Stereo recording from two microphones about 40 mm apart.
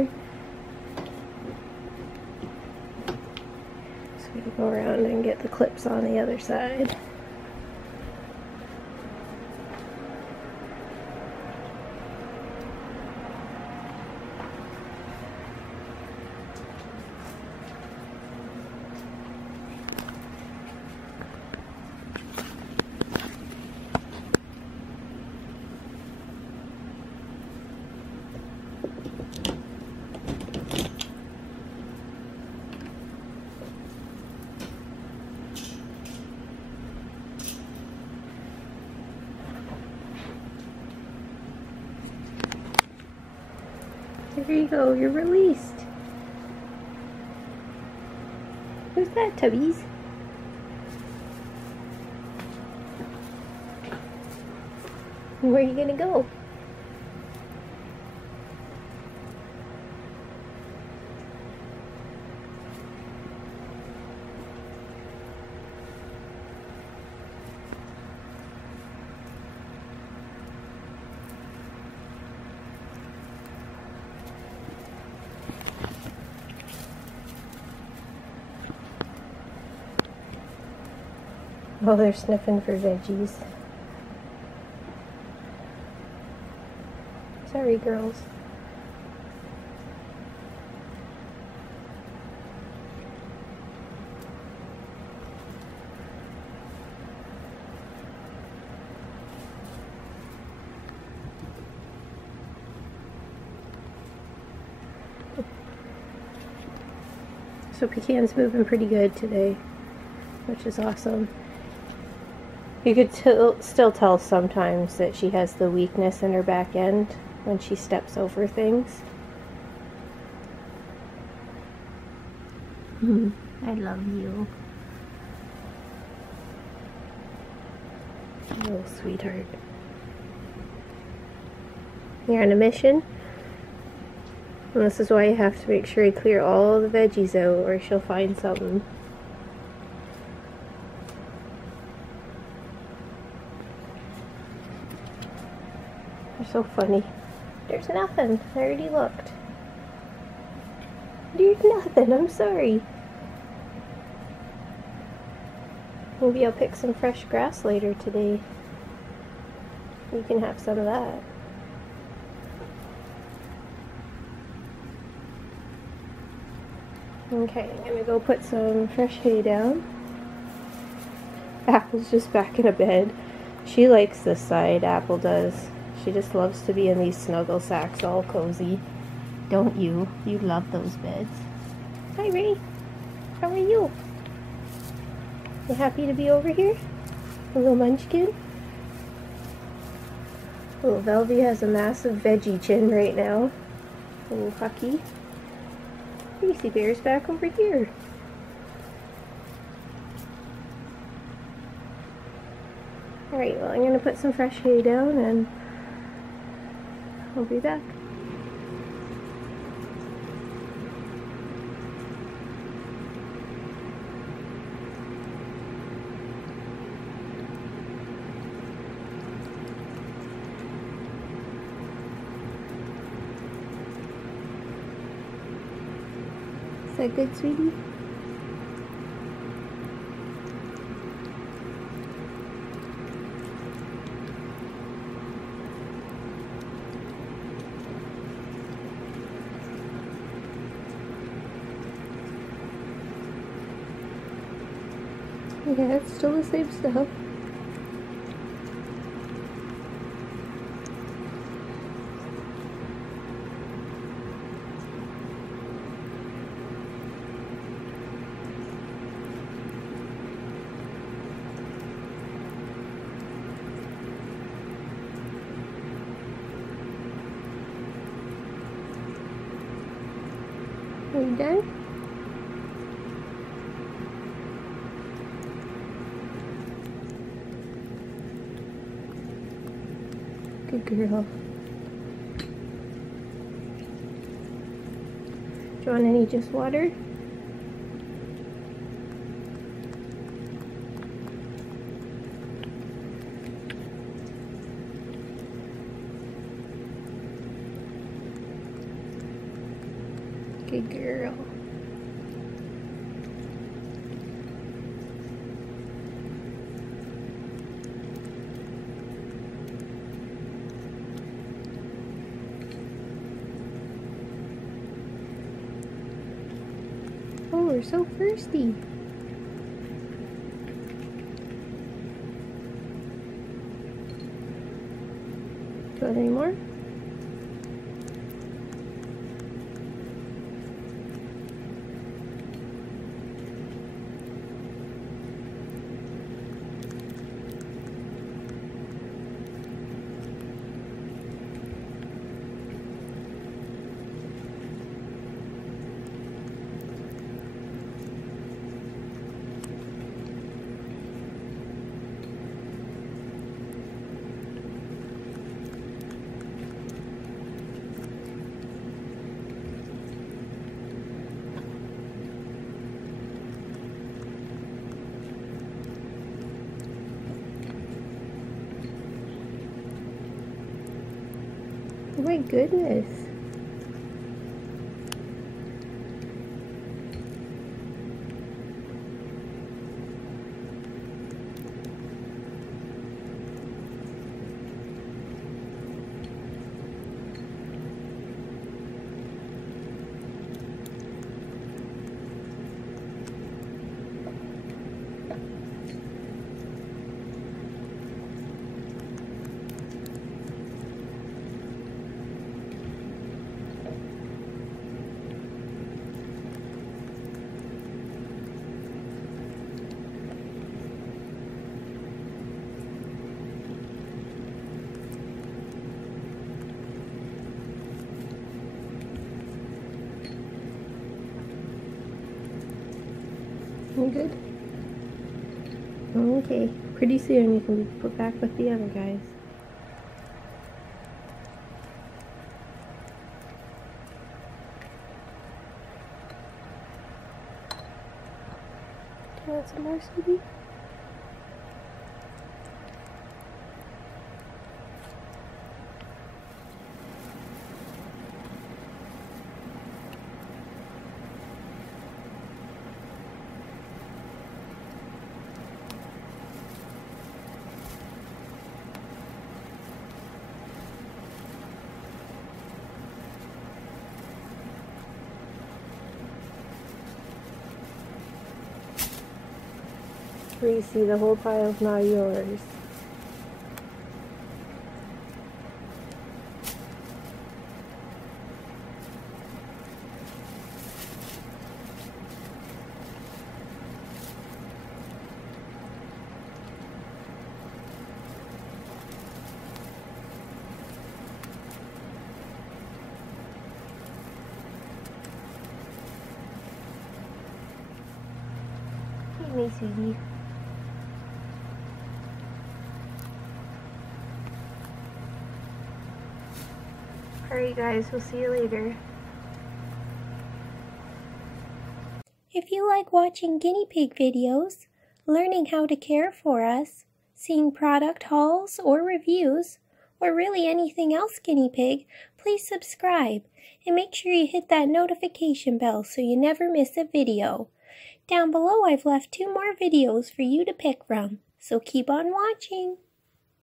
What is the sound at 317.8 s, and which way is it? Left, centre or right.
A woman's voice, centre.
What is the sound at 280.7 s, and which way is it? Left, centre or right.
A woman's voice, centre.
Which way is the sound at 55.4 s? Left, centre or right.
Centre.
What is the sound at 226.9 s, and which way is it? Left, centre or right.
A woman's voice, centre.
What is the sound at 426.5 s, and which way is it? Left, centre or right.
A woman's voice, centre.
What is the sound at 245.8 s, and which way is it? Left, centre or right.
A woman's voice, centre.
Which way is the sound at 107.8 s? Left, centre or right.
Centre.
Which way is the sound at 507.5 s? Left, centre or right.
Centre.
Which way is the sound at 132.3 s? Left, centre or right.
Centre.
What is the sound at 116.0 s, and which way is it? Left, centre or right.
Speech, centre.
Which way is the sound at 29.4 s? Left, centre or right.
Centre.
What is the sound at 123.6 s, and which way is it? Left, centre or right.
Speech, centre.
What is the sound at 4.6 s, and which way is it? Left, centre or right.
Speech, centre.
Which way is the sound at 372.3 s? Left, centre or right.
Centre.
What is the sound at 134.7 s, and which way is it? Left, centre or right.
Speech, centre.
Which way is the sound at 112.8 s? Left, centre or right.
Centre.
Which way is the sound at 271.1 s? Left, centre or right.
Centre.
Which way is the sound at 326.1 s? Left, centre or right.
Centre.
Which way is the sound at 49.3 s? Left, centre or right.
Centre.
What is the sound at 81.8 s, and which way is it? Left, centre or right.
Speech, centre.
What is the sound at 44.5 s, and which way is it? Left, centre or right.
A woman's voice, centre.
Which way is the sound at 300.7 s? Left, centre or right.
Centre.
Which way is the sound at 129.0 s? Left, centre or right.
Centre.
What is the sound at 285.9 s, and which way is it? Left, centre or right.
A woman's voice, centre.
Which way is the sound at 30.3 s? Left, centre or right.
Centre.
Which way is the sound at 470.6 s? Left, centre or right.
Centre.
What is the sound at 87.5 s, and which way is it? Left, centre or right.
Speech, centre.